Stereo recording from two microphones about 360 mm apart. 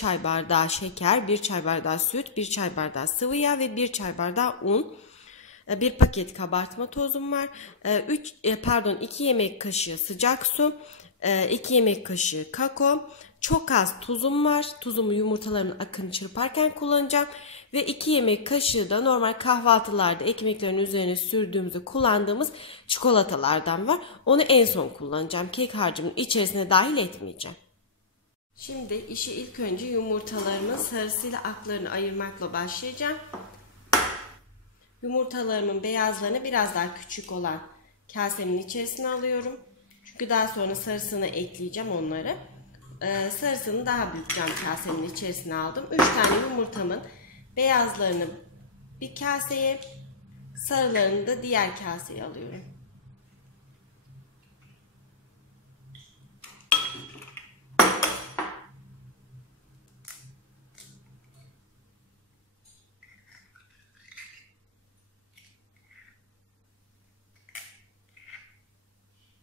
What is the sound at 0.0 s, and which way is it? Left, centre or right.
A woman's voice, centre.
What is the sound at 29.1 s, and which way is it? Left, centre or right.
A woman's voice, left.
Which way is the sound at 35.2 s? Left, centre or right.
Left.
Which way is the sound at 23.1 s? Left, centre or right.
Centre.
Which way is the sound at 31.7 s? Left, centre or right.
Left.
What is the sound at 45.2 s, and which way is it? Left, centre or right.
A woman's voice, left.